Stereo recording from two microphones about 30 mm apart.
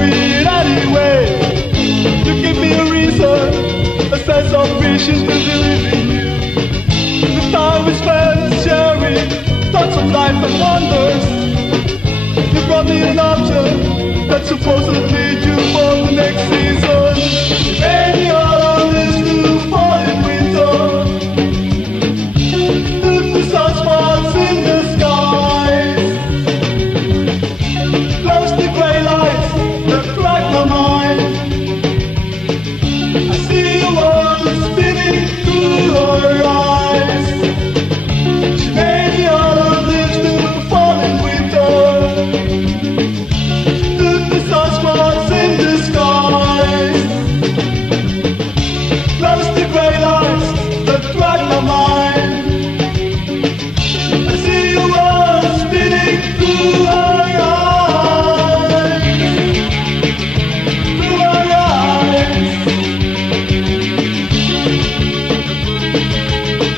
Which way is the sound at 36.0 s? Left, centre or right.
Right.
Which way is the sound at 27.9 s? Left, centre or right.
Right.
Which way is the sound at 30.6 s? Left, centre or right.
Right.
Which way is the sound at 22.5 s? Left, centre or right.
Right.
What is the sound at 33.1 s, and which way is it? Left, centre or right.
Music, right.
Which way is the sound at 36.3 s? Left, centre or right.
Right.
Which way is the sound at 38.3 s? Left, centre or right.
Right.